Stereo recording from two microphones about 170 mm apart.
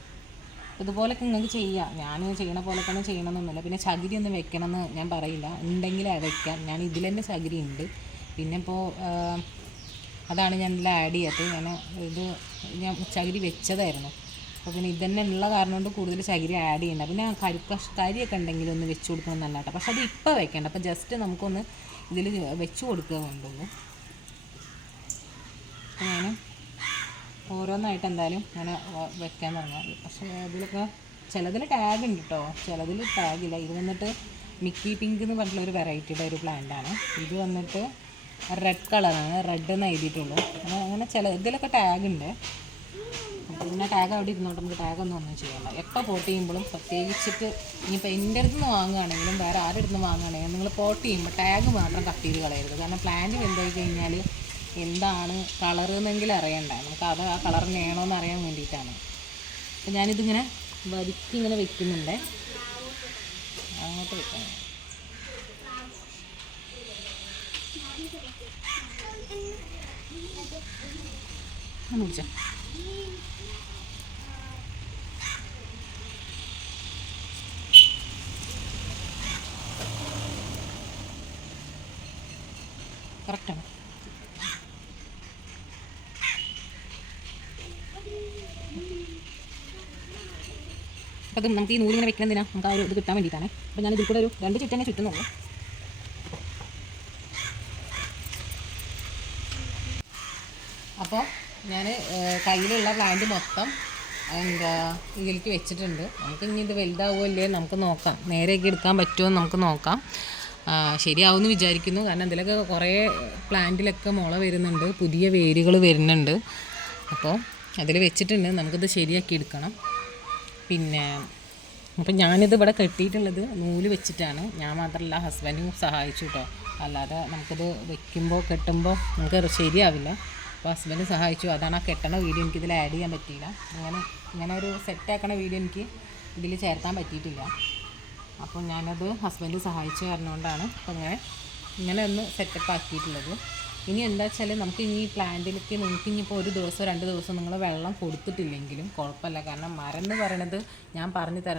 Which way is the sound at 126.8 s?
75° left (ahead or behind).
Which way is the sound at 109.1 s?
25° left (ahead or behind).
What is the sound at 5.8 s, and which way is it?
Speech, 50° left (ahead or behind).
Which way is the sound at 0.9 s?
35° left (ahead or behind).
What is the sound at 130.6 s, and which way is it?
Speech, 90° left.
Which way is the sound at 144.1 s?
30° left (ahead or behind).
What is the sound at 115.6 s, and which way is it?
Speech, 45° left (ahead or behind).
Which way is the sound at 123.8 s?
90° left.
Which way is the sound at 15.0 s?
45° left (ahead or behind).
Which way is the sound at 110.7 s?
45° left (ahead or behind).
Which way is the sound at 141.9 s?
35° left (ahead or behind).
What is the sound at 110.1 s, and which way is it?
Speech, 20° left (ahead or behind).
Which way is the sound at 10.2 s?
45° left (ahead or behind).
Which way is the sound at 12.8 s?
45° left (ahead or behind).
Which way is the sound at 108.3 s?
55° left (ahead or behind).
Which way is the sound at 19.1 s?
40° left (ahead or behind).